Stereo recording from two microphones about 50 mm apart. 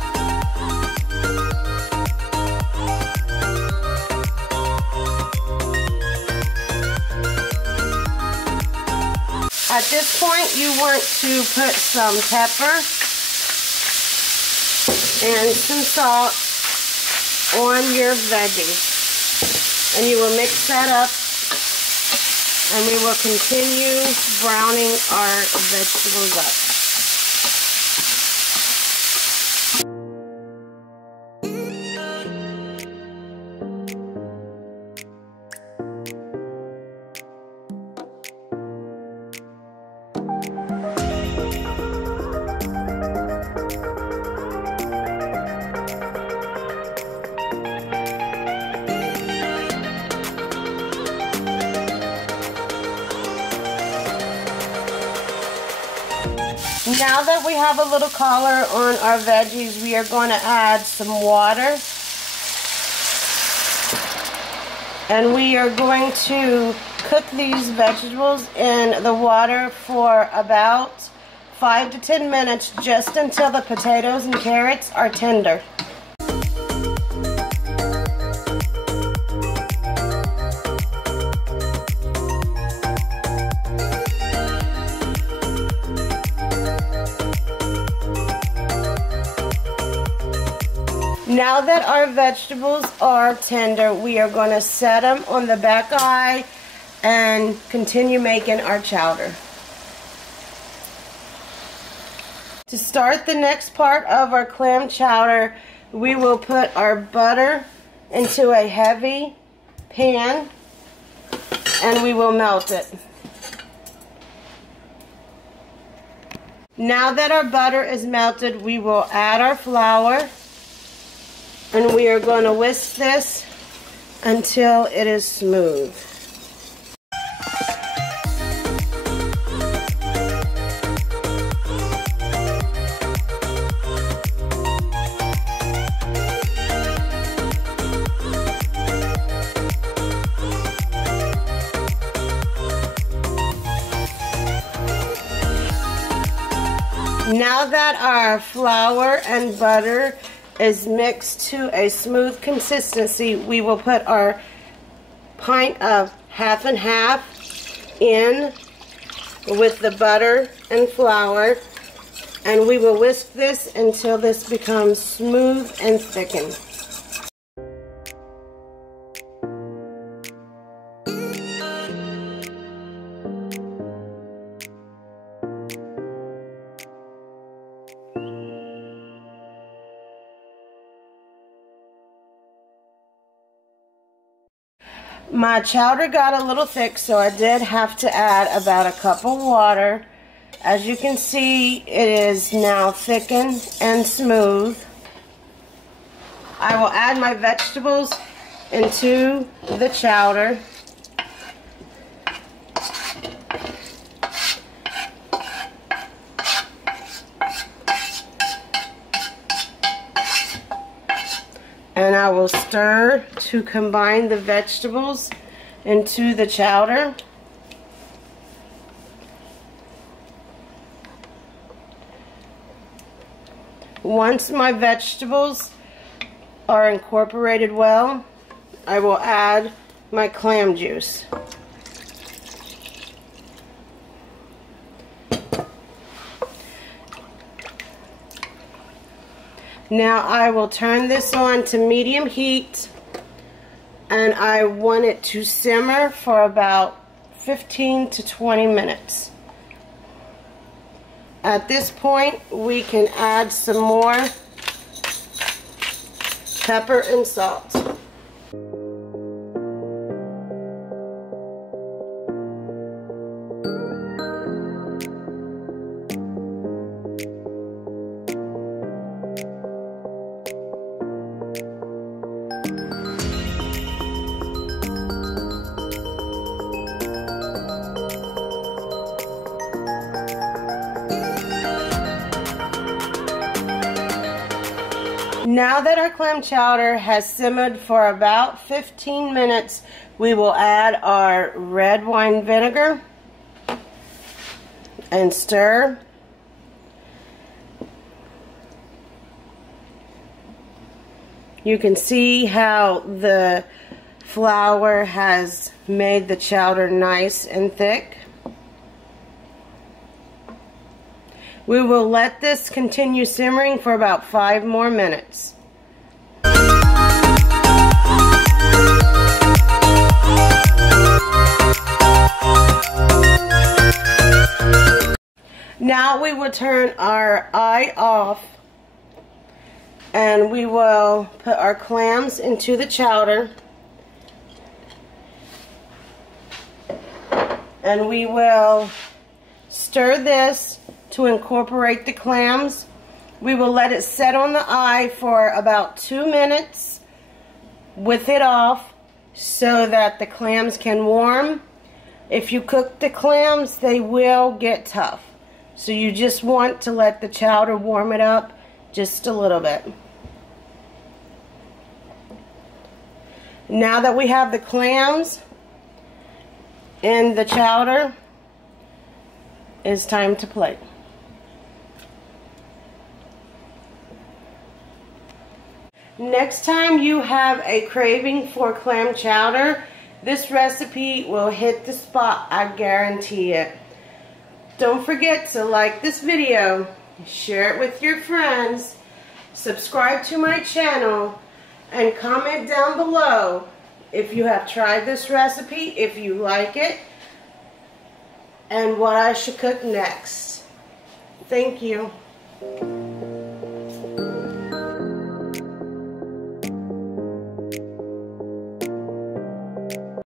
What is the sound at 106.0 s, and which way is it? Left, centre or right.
Speech, centre.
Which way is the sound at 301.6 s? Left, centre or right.
Left.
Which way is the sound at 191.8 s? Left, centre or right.
Left.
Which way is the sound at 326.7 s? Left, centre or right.
Left.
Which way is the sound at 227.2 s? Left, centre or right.
Left.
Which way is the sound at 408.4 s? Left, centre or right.
Centre.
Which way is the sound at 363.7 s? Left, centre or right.
Left.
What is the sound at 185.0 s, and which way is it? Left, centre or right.
A woman's voice, left.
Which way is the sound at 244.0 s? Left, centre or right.
Left.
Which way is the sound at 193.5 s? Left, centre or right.
Centre.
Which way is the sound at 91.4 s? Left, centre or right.
Left.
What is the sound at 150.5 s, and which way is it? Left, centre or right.
A woman's voice, left.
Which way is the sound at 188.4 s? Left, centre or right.
Centre.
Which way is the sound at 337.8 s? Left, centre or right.
Left.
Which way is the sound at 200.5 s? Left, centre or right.
Centre.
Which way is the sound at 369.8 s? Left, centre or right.
Left.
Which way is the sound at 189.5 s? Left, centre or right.
Left.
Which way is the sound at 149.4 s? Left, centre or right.
Centre.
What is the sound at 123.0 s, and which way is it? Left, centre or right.
Speech, left.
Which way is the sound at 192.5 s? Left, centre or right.
Centre.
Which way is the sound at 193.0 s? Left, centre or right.
Left.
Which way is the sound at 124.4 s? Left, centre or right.
Left.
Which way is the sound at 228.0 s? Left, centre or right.
Left.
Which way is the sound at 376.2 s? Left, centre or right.
Left.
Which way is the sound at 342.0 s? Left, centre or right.
Left.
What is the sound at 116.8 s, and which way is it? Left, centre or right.
Speech, left.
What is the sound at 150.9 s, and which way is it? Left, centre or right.
Speech, left.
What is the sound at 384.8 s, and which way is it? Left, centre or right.
A woman's voice, left.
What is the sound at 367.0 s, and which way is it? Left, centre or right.
A woman's voice, left.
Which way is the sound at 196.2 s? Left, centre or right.
Centre.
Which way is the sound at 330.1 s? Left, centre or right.
Left.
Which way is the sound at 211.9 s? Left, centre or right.
Left.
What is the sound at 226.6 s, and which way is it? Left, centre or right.
Speech, left.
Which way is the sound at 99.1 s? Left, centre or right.
Centre.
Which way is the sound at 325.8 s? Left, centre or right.
Left.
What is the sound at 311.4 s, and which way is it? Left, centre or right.
A woman's voice, left.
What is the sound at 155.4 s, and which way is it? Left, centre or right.
Speech, left.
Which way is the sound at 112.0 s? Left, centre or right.
Left.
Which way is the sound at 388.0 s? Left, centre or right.
Left.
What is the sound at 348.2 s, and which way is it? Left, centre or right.
A woman's voice, left.